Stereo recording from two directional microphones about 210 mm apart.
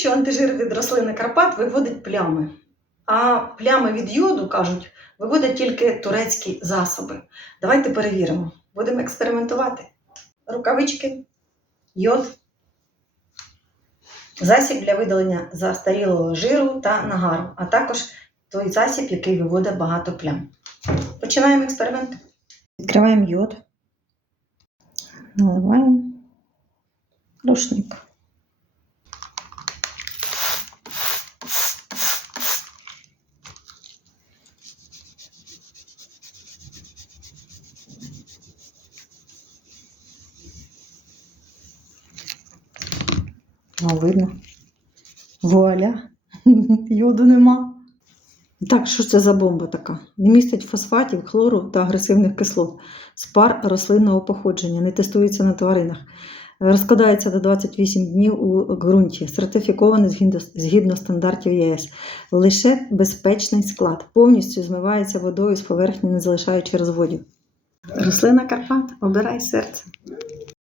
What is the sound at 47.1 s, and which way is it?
Speech, 20° right (ahead or behind).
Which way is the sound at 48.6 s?
25° left (ahead or behind).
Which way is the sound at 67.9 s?
5° right (ahead or behind).